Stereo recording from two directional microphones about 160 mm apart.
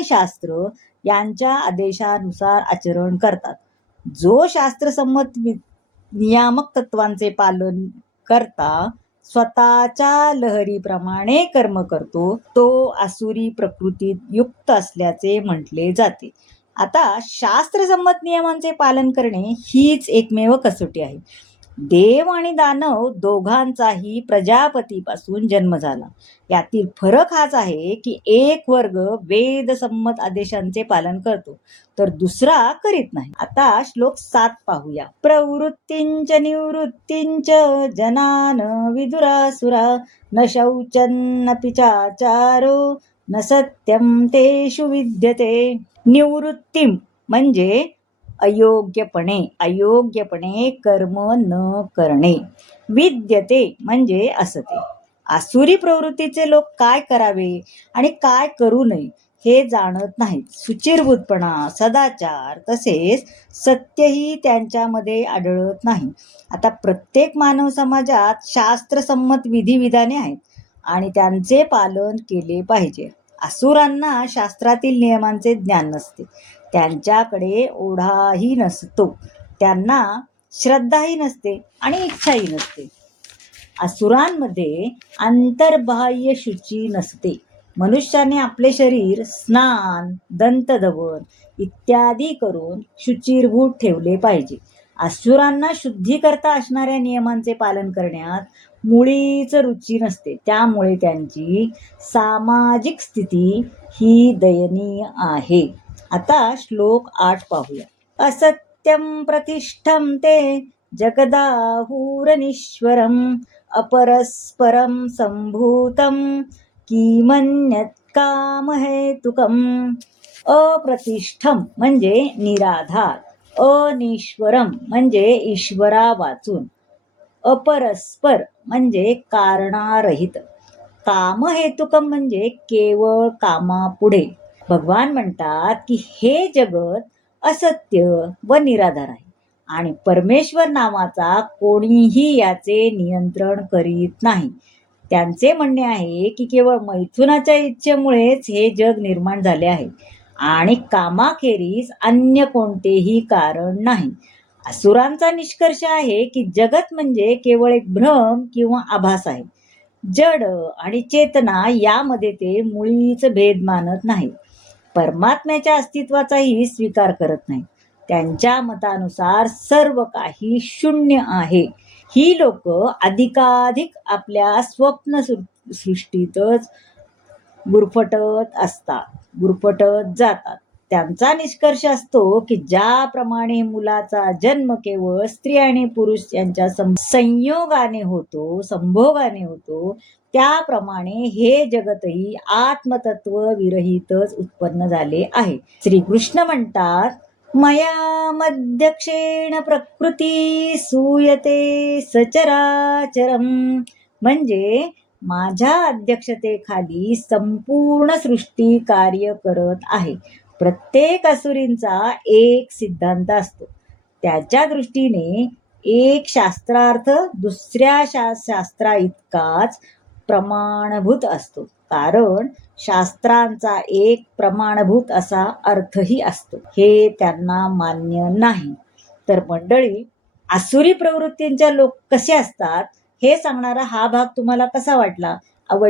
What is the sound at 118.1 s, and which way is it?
Speech, 40° left (ahead or behind).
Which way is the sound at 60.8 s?
45° left (ahead or behind).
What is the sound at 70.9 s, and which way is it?
A woman's voice, 40° left (ahead or behind).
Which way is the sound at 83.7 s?
35° left (ahead or behind).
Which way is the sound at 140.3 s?
35° left (ahead or behind).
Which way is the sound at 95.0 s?
35° left (ahead or behind).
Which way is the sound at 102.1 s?
35° left (ahead or behind).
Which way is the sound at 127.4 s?
35° left (ahead or behind).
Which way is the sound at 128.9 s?
40° left (ahead or behind).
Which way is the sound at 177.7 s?
30° left (ahead or behind).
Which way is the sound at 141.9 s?
35° left (ahead or behind).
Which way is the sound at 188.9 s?
35° left (ahead or behind).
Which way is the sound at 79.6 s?
40° left (ahead or behind).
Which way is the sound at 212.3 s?
40° left (ahead or behind).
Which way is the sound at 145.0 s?
35° left (ahead or behind).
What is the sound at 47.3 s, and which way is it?
A woman's voice, 40° left (ahead or behind).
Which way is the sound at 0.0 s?
35° left (ahead or behind).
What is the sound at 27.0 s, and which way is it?
Speech, 40° left (ahead or behind).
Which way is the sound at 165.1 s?
35° left (ahead or behind).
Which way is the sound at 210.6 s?
35° left (ahead or behind).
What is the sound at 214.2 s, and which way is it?
A woman's voice, 40° left (ahead or behind).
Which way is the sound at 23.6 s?
40° left (ahead or behind).